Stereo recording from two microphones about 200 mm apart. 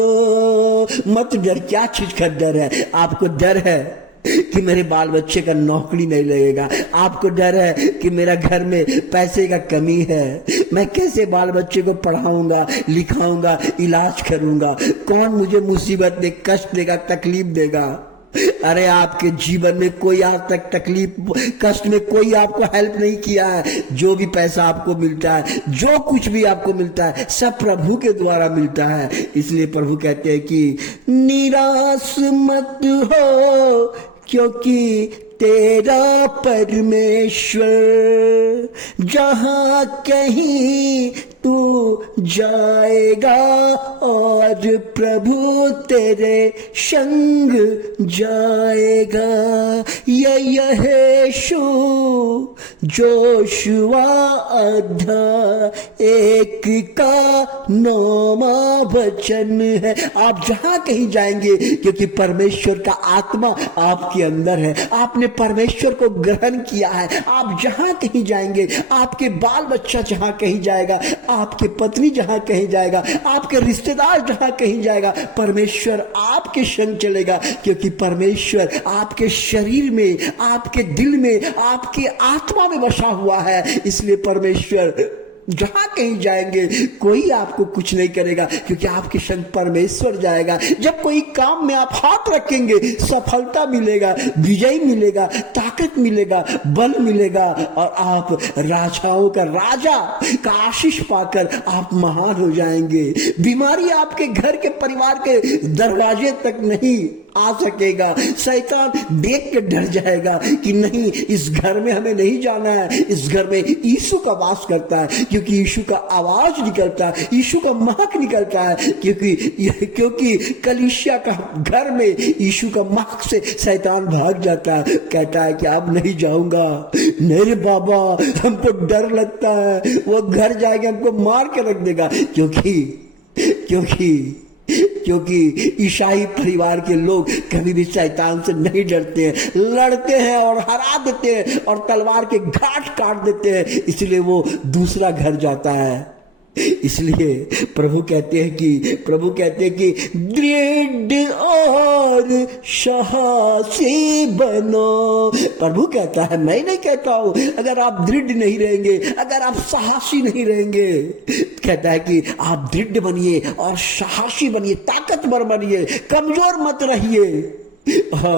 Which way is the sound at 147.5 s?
40° right (ahead or behind).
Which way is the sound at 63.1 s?
45° right (ahead or behind).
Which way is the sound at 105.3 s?
45° right (ahead or behind).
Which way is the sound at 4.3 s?
50° right (ahead or behind).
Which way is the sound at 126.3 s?
45° right (ahead or behind).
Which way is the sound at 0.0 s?
45° right (ahead or behind).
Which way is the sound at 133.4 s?
40° right (ahead or behind).